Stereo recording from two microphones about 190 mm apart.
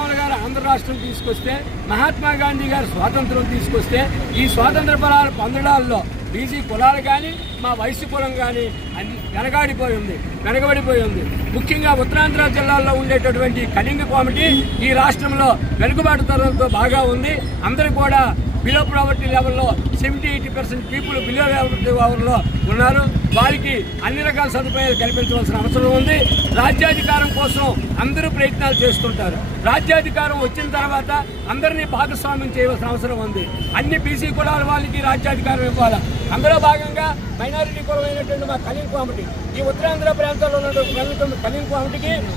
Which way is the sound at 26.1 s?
Centre (ahead or behind).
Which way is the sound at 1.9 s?
5° right (ahead or behind).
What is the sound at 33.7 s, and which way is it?
Speech, 5° left (ahead or behind).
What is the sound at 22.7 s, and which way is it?
Speech, centre (ahead or behind).